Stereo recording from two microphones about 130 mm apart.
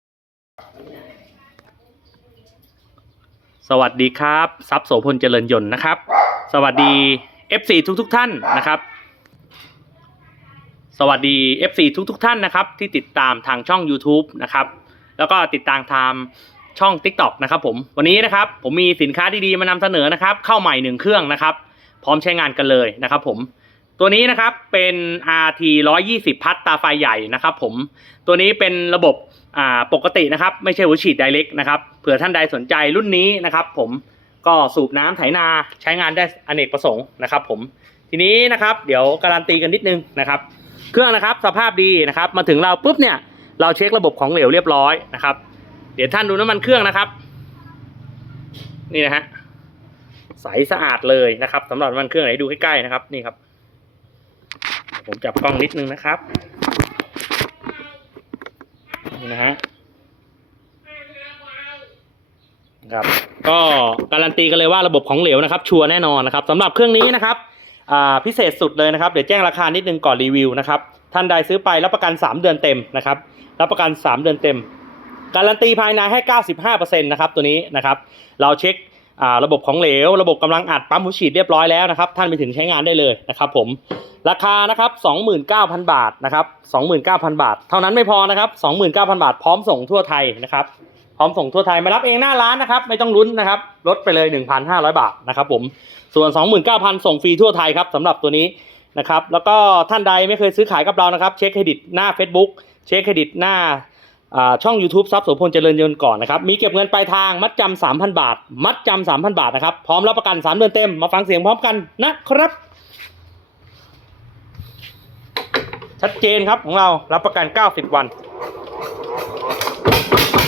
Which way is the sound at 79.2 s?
50° right (ahead or behind).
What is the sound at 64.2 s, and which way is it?
A man's voice, 40° right (ahead or behind).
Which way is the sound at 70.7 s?
25° right (ahead or behind).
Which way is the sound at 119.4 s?
15° right (ahead or behind).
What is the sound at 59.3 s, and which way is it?
Speech, 45° right (ahead or behind).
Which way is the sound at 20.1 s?
5° left (ahead or behind).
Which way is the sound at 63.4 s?
50° right (ahead or behind).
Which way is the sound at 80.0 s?
35° right (ahead or behind).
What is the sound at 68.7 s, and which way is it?
A man's voice, 35° right (ahead or behind).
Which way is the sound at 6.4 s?
5° left (ahead or behind).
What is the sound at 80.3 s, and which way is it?
A man's voice, 35° right (ahead or behind).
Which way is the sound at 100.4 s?
25° right (ahead or behind).